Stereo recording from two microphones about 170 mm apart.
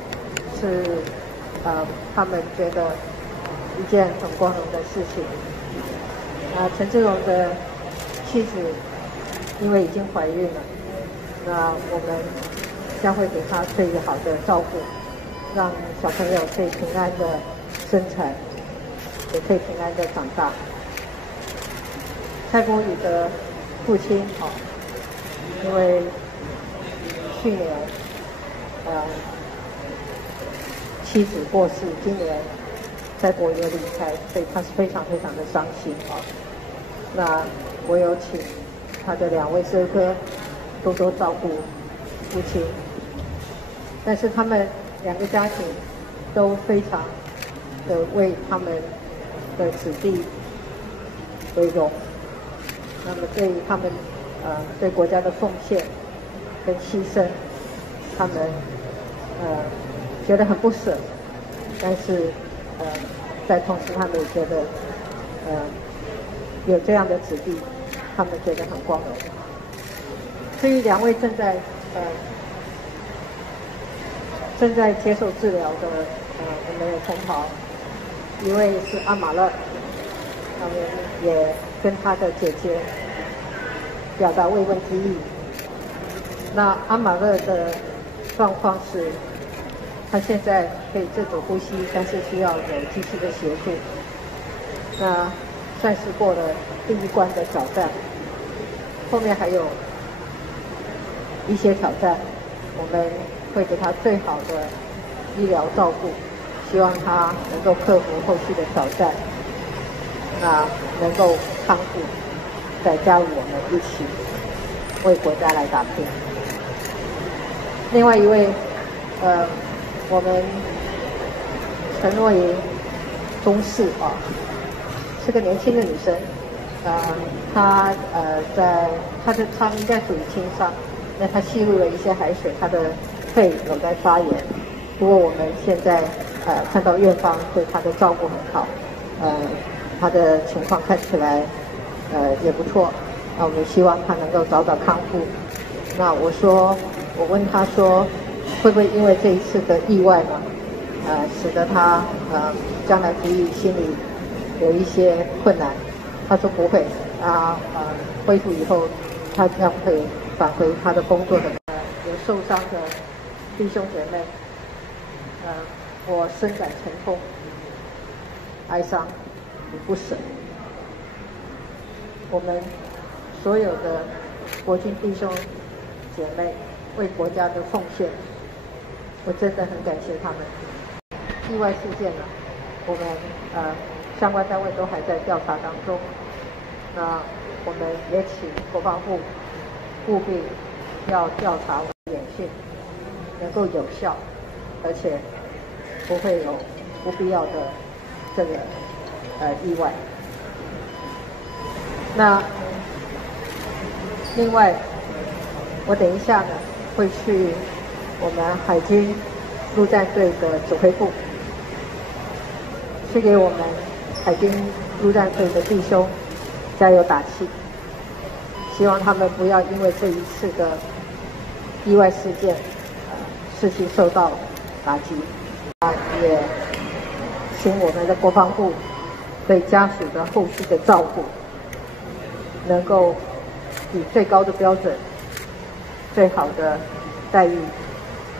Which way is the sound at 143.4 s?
25° right (ahead or behind).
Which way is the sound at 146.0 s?
25° right (ahead or behind).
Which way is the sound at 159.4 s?
30° right (ahead or behind).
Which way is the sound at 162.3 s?
30° right (ahead or behind).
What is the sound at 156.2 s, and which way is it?
A man's voice, 25° right (ahead or behind).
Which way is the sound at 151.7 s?
25° right (ahead or behind).